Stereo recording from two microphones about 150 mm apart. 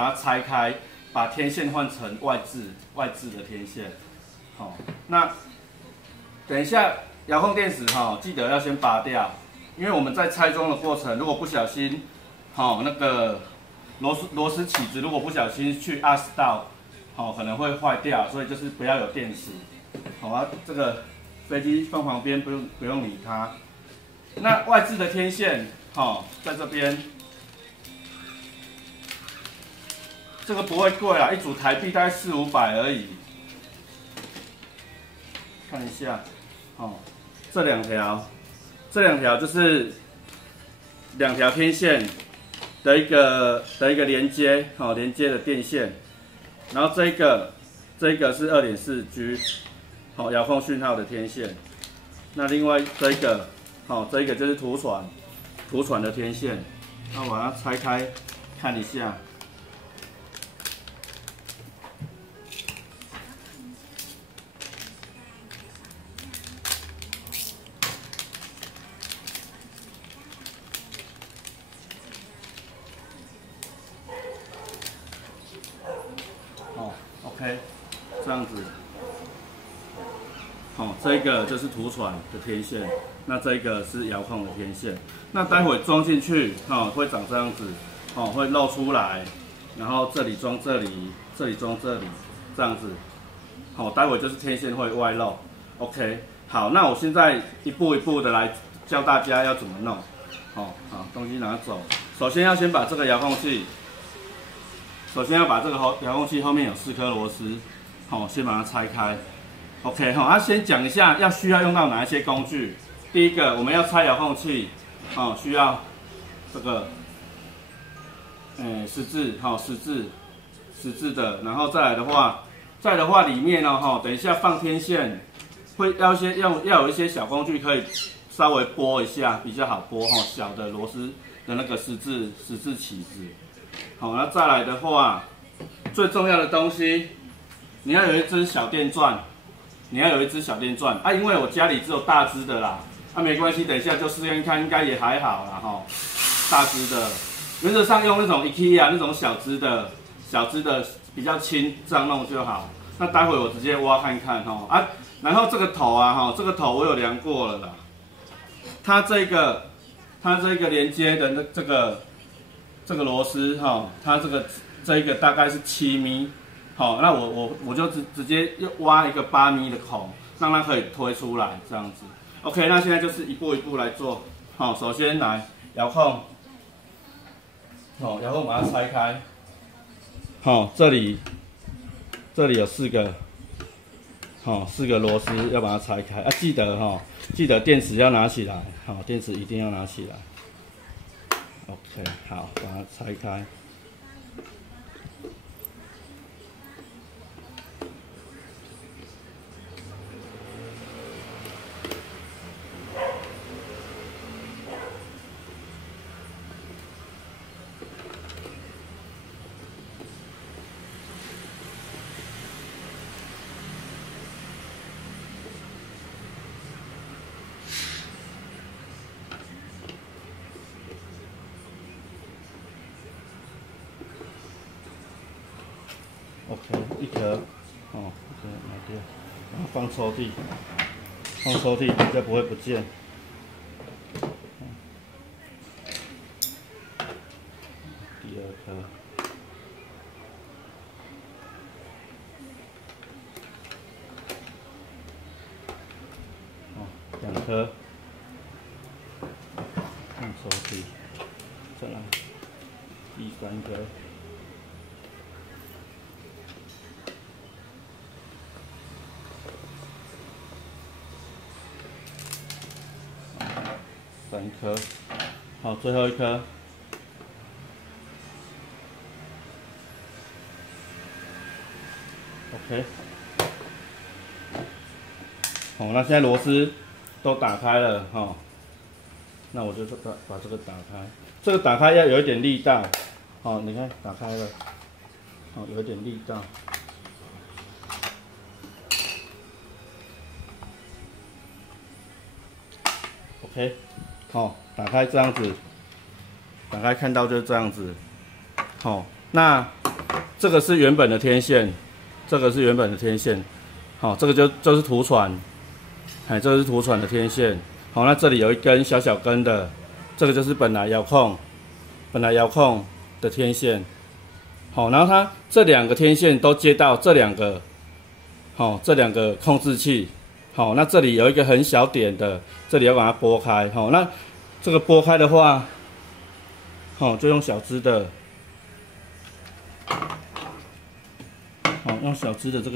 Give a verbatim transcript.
把它拆开，把天线换成外置外置的天线。好、哦，那等一下遥控电池哈、哦，记得要先拔掉，因为我们在拆装的过程，如果不小心，好、哦、那个螺丝螺丝起子如果不小心去压死到，好、哦、可能会坏掉，所以就是不要有电池。好、哦、啊，这个飞机放旁边不用不用理它。那外置的天线，好、哦、在这边。 这个不会贵啦，一组台币大概四五百而已。看一下，哦，这两条，这两条就是两条天线的一个的一个连接，哦，连接的电线。然后这个，这个是 二点四 G， 好、哦，遥控讯号的天线。那另外这个，好、哦，这个就是图传，图传的天线。那我把它拆开看一下。 OK， 这样子，好、哦，这个就是图传的天线，那这个是遥控的天线。那待会装进去，哦，会长这样子，哦，会露出来，然后这里装这里，这里装这里，这样子，好、哦，待会就是天线会外露。OK， 好，那我现在一步一步的来教大家要怎么弄。好、哦，好，东西拿走。首先要先把这个遥控器。 首先要把这个遥控器后面有四颗螺丝，好、哦，先把它拆开。OK 哈、哦，那、啊、先讲一下要需要用到哪一些工具。第一个，我们要拆遥控器，哦，需要这个，嗯，十字，好、哦，十字，十字的。然后再来的话，再来的话里面呢，哈、哦，等一下放天线，会要一些要要有一些小工具可以稍微拨一下，比较好拨哈、哦，小的螺丝的那个十字十字起子。 好，那再来的话，最重要的东西，你要有一支小电钻，你要有一支小电钻啊，因为我家里只有大支的啦，啊没关系，等一下就试验看，应该也还好啦哈。大支的，原则上用那种 IKEA 那种小支的，小支的比较轻，这样弄就好。那待会我直接挖看看哈啊，然后这个头啊哈，这个头我有量过了啦，它这个它这个连接的那这个。 这个螺丝哈、哦，它这个这一个大概是七米，好、哦，那我我我就直直接挖一个八米的孔，让它可以推出来这样子。OK， 那现在就是一步一步来做。好、哦，首先来遥控， 哦，然后我们把它拆开。好、哦，这里这里有四个，好、哦，四个螺丝要把它拆开啊！记得哈、哦，记得电池要拿起来，好、哦，电池一定要拿起来。OK， 好，把它拆开。OK， 一颗，哦，这个拿掉，然后放抽屉，放抽屉比较不会不见。第二颗。哦，两颗，放抽屉，再来第三颗。三颗，好，最后一颗。OK， 好，那现在螺丝都打开了哈、哦，那我就把把这个打开，这个打开要有一点力道，好、哦，你看打开了，好、哦，有一点力道。OK。哦，打开这样子，打开看到就是这样子。好、哦，那这个是原本的天线，这个是原本的天线。好、哦，这个就就是图传，哎，这个是图传的天线。好、哦，那这里有一根小小根的，这个就是本来遥控，本来遥控的天线。好、哦，然后它这两个天线都接到这两个，好、哦，这两个控制器。好、哦，那这里有一个很小点的，这里要把它拨开。好、哦，那这个拨开的话，好、哦，就用小支的，好、哦，用小支的这个。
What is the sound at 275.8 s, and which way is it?
Speech, 55° left (ahead or behind).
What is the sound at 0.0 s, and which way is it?
Speech, 10° left (ahead or behind).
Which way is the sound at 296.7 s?
35° left (ahead or behind).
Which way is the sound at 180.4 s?
60° left (ahead or behind).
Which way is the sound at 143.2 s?
20° left (ahead or behind).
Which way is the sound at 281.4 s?
55° left (ahead or behind).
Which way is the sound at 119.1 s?
10° left (ahead or behind).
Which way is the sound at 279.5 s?
45° left (ahead or behind).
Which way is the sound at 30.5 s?
5° left (ahead or behind).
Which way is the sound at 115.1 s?
10° left (ahead or behind).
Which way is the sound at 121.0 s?
15° left (ahead or behind).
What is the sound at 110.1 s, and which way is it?
Speech, 25° left (ahead or behind).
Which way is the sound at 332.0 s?
50° left (ahead or behind).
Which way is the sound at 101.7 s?
15° left (ahead or behind).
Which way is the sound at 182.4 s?
60° left (ahead or behind).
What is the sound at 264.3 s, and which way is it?
Speech, 55° left (ahead or behind).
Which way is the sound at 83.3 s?
20° left (ahead or behind).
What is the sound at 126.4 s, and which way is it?
Speech, 10° left (ahead or behind).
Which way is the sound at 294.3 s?
55° left (ahead or behind).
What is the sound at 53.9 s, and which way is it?
Speech, 15° left (ahead or behind).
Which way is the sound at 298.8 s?
30° left (ahead or behind).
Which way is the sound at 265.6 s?
50° left (ahead or behind).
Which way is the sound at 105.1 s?
15° left (ahead or behind).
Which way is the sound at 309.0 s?
40° left (ahead or behind).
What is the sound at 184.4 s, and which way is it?
Speech, 60° left (ahead or behind).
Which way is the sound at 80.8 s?
20° left (ahead or behind).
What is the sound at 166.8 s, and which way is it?
A man's voice, 35° left (ahead or behind).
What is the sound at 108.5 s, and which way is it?
Speech, 25° left (ahead or behind).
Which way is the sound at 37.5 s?
20° left (ahead or behind).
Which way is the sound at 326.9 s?
55° left (ahead or behind).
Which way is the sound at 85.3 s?
20° left (ahead or behind).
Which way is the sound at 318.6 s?
40° left (ahead or behind).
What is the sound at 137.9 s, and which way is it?
Speech, 20° left (ahead or behind).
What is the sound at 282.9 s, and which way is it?
Speech, 40° left (ahead or behind).